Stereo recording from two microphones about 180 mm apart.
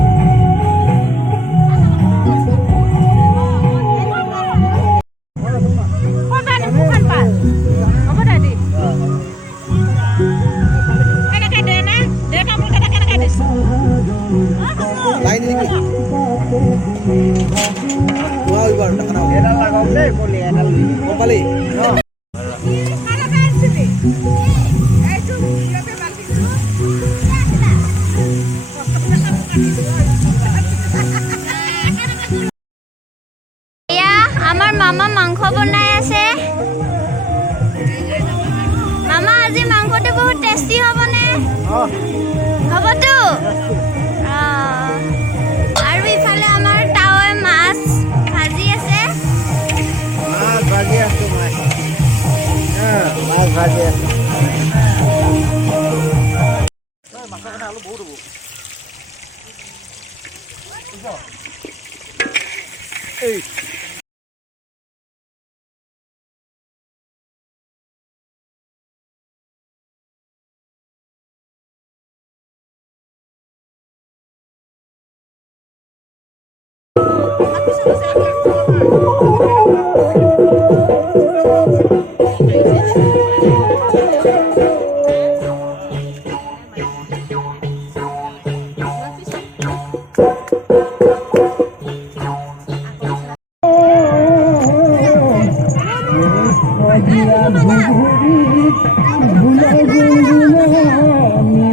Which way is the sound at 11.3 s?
45° left (ahead or behind).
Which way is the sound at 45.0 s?
50° right (ahead or behind).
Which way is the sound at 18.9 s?
50° right (ahead or behind).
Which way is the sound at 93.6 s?
35° left (ahead or behind).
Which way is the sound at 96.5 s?
60° left (ahead or behind).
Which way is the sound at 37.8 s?
50° right (ahead or behind).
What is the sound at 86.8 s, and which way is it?
Music, 50° right (ahead or behind).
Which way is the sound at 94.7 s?
60° left (ahead or behind).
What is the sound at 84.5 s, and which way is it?
Music, 45° left (ahead or behind).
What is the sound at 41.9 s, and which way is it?
Music, 50° right (ahead or behind).